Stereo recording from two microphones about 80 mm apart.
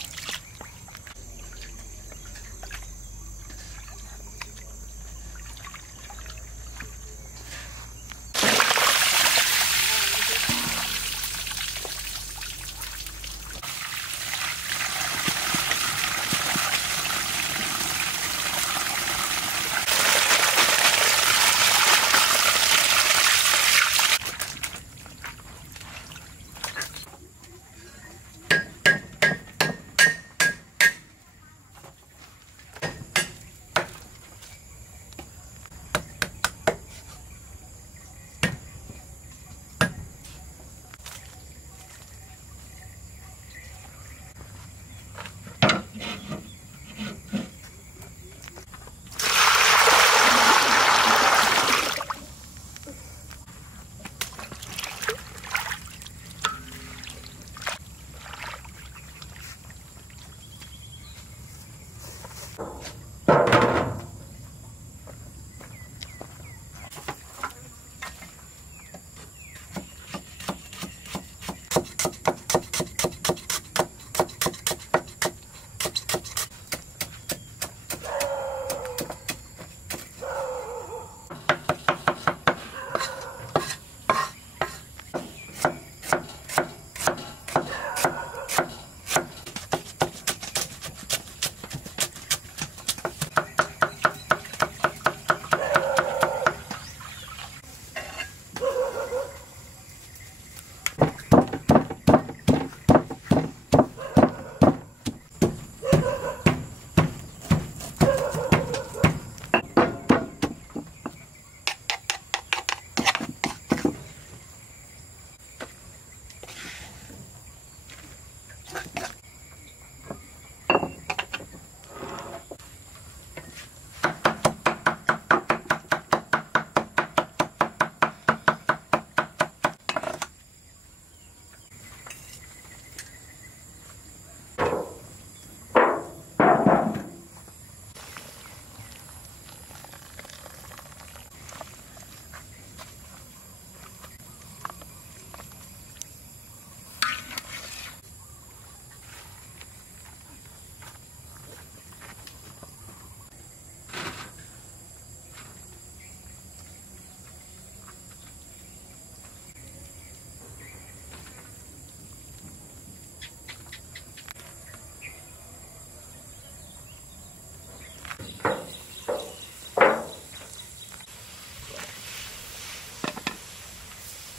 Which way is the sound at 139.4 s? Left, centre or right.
Centre.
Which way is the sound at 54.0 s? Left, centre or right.
Centre.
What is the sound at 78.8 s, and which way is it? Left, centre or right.
Printer, centre.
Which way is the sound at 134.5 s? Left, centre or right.
Centre.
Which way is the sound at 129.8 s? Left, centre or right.
Centre.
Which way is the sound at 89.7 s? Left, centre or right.
Centre.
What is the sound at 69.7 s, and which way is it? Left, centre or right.
Rub, centre.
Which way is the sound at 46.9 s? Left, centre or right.
Centre.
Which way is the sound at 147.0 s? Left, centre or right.
Left.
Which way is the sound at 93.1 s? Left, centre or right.
Centre.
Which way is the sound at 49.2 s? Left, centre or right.
Centre.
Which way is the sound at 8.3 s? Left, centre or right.
Centre.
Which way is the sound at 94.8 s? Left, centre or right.
Centre.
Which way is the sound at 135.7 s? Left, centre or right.
Centre.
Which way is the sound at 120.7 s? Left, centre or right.
Centre.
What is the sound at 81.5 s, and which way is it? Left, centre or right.
Chopping, centre.